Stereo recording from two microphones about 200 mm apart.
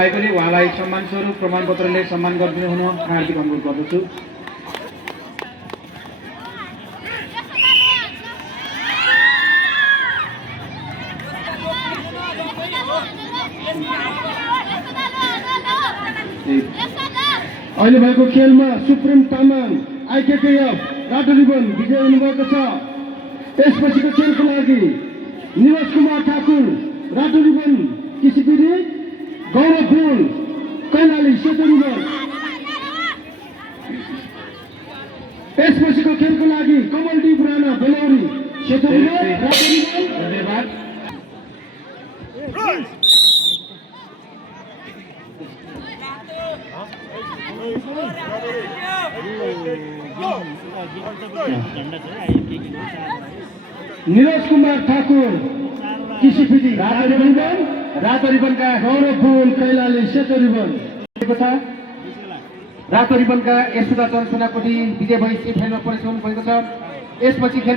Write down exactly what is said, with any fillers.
उहाँलाई सम्मान स्वरूप प्रमाणपत्रले सम्मान गरिदिनु हुन हार्दिक अनुरोध गर्दछु। अहिले भएको खेलमा सुप्रिम तामाङ आइकेकेएफ रातो रिबन विजय हुनुभएको छ। त्यसपछिको खेलको लागि निवास कुमार ठाकुर रातो रिबन किसिपिरी, गौरव बोल कैलाली सेतो रिबन। त्यसपछिको खेलको लागि कमलदीप राणा बेलौरी सेतो रिबन रातो रिबन। धन्यवाद। निरोज कुमार ठाकुर किसिपिटी रातो रिबन, रातो रिबनका गौरव बोल कैलाली सेतो रिबन। रातो रिबनका यशोदा चरण सोनाकोटी विजय भई सेमी फाइनलमा प्रवेश गर्नुभएको छ। यसपछि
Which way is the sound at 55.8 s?
40° right (ahead or behind).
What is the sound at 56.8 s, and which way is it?
A man's voice, 35° right (ahead or behind).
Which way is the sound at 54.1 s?
40° right (ahead or behind).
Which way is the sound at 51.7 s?
35° right (ahead or behind).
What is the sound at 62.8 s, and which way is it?
A man's voice, 40° right (ahead or behind).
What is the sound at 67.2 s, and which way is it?
A man's voice, 25° right (ahead or behind).